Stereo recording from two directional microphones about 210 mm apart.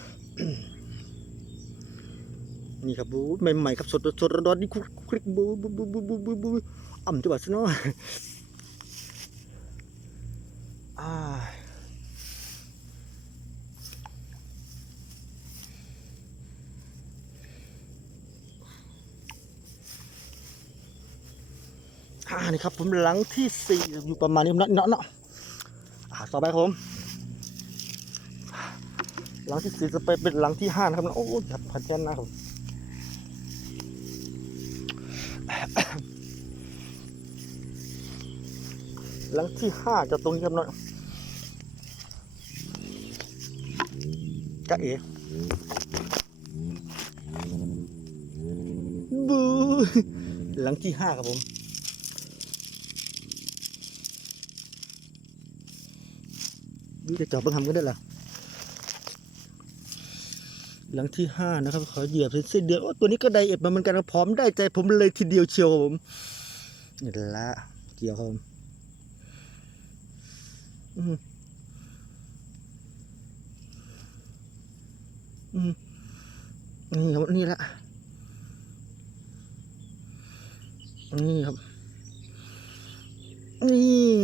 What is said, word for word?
นี่ครับบูใหม่ๆครับสดสดร้อนๆนี่คลิกบูบูบูบูบูบูบูอ่ำจังหวะซะเนาะอ่าอ่านี่ครับผมหลังที่สี่อยู่ประมาณนี้เนาะเนาะเนาะอ่าต่อไปผมหลังที่สี่จะไปเป็นหลังที่ห้านะครับโอ้ยพันแค่นนะครับหลังที่ห้าจะตรงนี้ครับเนาะกะเอ๋บูหลังที่ห้าครับผมดูจะจับบังคับกันได้หรอหลังที่ห้านะครับขอเหยียบเส้นเดียวโอ้ตัวนี้ก็ไดเอทมาเหมือนกันพร้อมได้ใจผมเลยทีเดียวเชียวผมนี่ละเกี่ยวครับอืมอืมนี่ครับนี่ละนี่ครับนี่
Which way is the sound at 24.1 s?
20° left (ahead or behind).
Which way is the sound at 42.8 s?
25° left (ahead or behind).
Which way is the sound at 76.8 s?
20° left (ahead or behind).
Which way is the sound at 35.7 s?
5° left (ahead or behind).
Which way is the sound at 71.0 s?
20° left (ahead or behind).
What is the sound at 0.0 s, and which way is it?
Music, 10° left (ahead or behind).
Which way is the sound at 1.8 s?
15° left (ahead or behind).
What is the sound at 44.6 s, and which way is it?
Speech, 5° left (ahead or behind).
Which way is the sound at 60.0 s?
25° left (ahead or behind).